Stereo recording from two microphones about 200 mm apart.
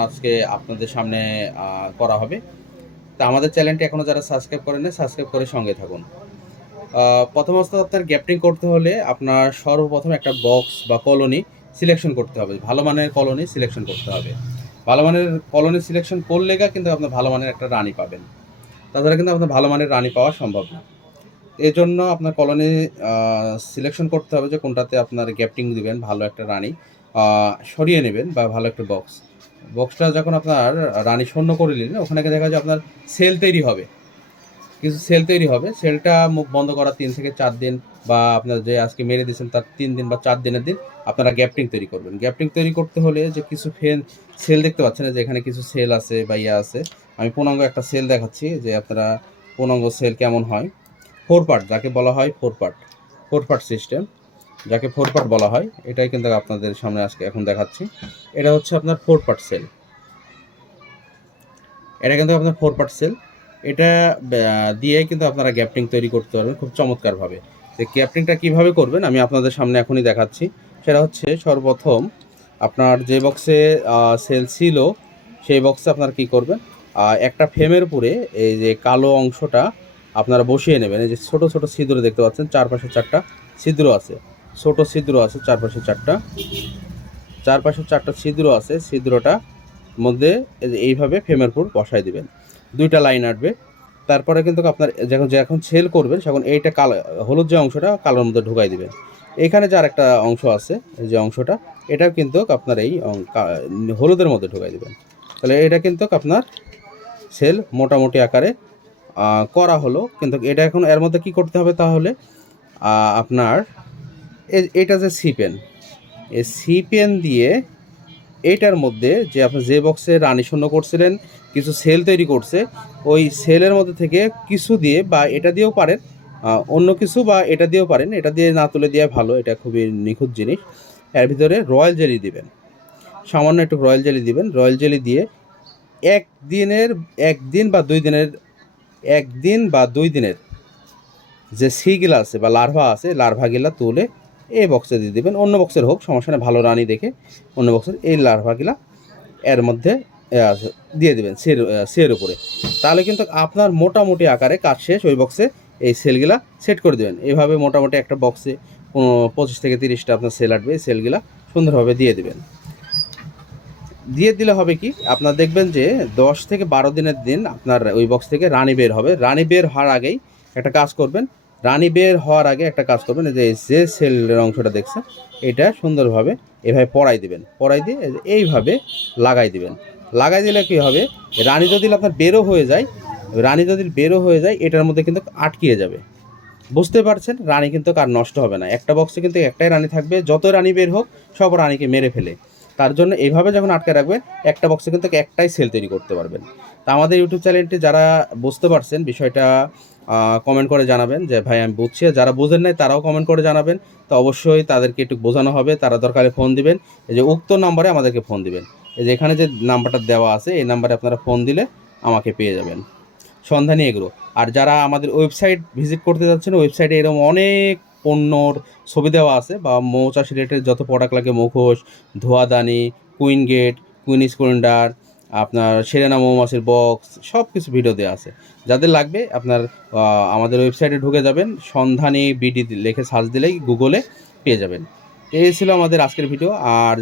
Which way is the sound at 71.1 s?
40° left (ahead or behind).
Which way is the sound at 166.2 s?
40° left (ahead or behind).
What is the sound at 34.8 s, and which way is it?
Speech, 45° left (ahead or behind).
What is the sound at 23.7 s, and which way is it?
Speech, 35° left (ahead or behind).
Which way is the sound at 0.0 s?
45° left (ahead or behind).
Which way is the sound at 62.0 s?
35° left (ahead or behind).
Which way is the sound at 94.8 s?
40° left (ahead or behind).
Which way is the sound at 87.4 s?
35° left (ahead or behind).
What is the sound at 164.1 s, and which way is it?
Speech, 40° left (ahead or behind).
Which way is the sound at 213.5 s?
40° left (ahead or behind).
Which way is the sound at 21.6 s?
35° left (ahead or behind).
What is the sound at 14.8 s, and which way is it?
Speech, 40° left (ahead or behind).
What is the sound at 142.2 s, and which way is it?
Speech, 35° left (ahead or behind).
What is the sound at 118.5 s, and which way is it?
Speech, 40° left (ahead or behind).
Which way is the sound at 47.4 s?
40° left (ahead or behind).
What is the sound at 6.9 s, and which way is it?
Speech, 45° left (ahead or behind).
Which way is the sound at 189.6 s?
40° left (ahead or behind).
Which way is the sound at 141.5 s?
35° left (ahead or behind).